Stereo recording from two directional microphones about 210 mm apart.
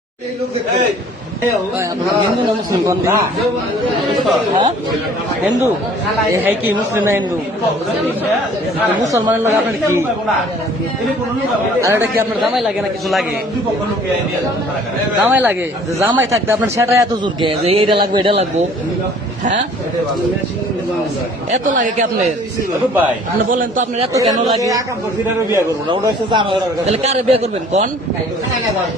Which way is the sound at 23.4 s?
40° right (ahead or behind).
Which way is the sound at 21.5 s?
35° right (ahead or behind).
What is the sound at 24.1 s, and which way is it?
Speech, 15° right (ahead or behind).